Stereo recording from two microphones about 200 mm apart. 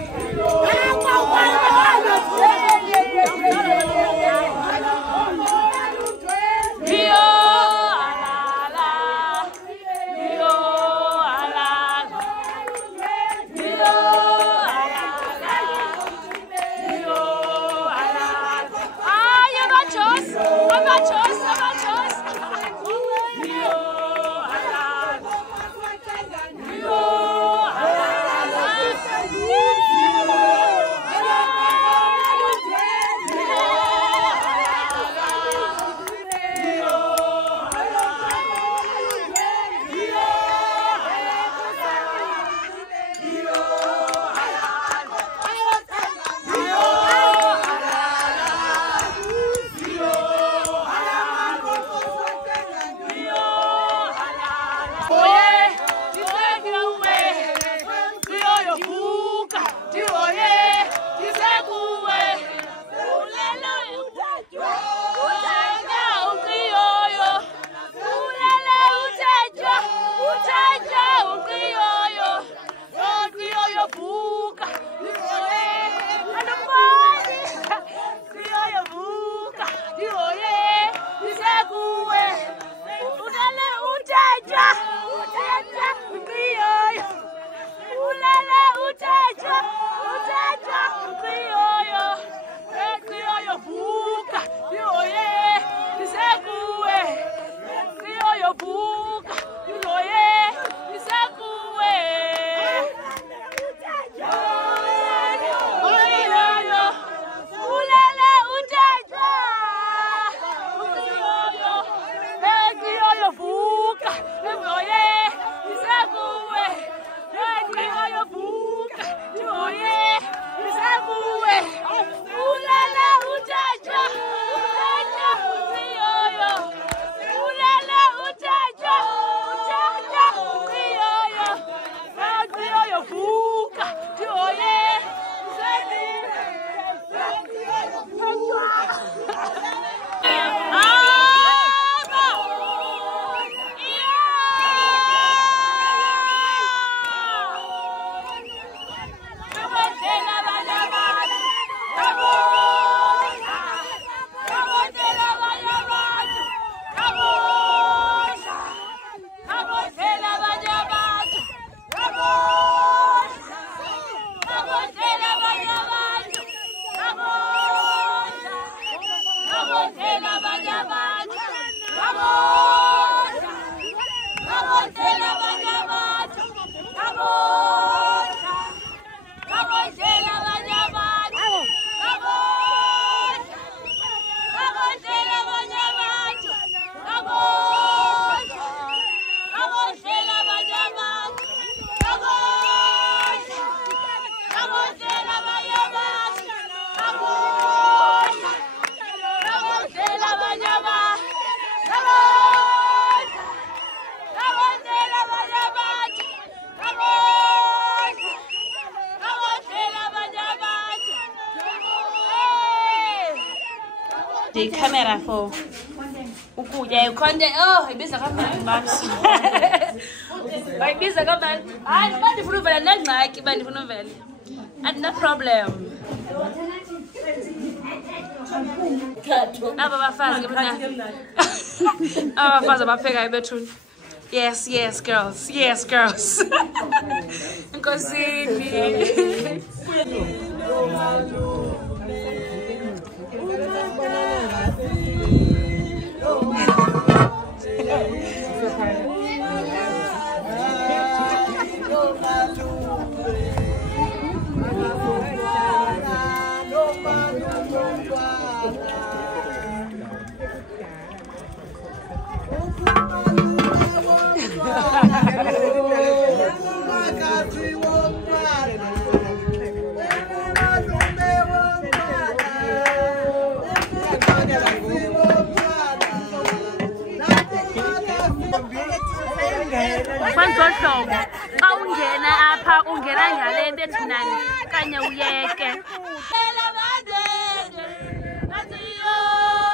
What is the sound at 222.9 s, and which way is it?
A woman's voice, 5° right (ahead or behind).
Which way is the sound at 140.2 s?
Centre (ahead or behind).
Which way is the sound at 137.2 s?
45° right (ahead or behind).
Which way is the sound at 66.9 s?
Centre (ahead or behind).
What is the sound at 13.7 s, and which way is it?
Music, 15° left (ahead or behind).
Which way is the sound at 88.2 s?
10° right (ahead or behind).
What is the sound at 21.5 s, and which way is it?
Music, centre (ahead or behind).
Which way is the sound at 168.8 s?
5° left (ahead or behind).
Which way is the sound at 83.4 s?
20° right (ahead or behind).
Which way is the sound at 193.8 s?
50° right (ahead or behind).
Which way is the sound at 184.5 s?
5° right (ahead or behind).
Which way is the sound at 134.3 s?
5° right (ahead or behind).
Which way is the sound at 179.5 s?
10° right (ahead or behind).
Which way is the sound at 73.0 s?
Centre (ahead or behind).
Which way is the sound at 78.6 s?
10° right (ahead or behind).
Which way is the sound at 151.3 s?
Centre (ahead or behind).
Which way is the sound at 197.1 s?
35° right (ahead or behind).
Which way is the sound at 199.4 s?
35° right (ahead or behind).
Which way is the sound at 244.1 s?
50° right (ahead or behind).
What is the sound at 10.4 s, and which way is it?
Music, 5° right (ahead or behind).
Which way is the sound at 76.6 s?
15° right (ahead or behind).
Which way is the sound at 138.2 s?
15° left (ahead or behind).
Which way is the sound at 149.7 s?
5° right (ahead or behind).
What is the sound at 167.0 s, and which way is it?
Music, 5° right (ahead or behind).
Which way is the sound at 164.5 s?
5° right (ahead or behind).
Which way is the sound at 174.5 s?
15° right (ahead or behind).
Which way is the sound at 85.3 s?
5° right (ahead or behind).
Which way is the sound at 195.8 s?
Centre (ahead or behind).